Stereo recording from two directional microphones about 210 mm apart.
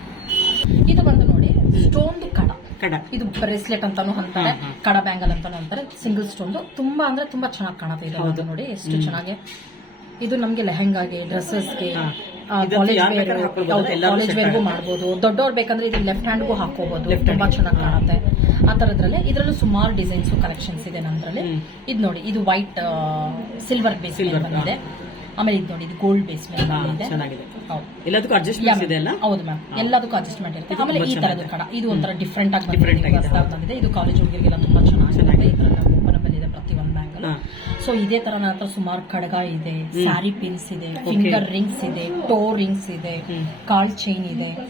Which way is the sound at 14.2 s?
20° right (ahead or behind).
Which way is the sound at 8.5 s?
20° right (ahead or behind).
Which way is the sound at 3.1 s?
15° right (ahead or behind).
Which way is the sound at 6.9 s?
20° right (ahead or behind).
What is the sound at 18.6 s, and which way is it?
A woman's voice, 20° right (ahead or behind).